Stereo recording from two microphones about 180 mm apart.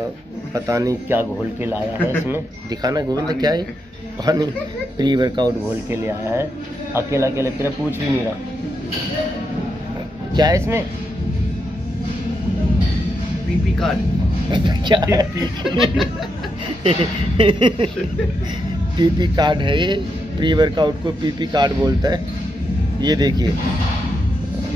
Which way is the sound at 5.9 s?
15° right (ahead or behind).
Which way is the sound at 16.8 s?
30° right (ahead or behind).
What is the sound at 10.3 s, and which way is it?
Speech, 20° right (ahead or behind).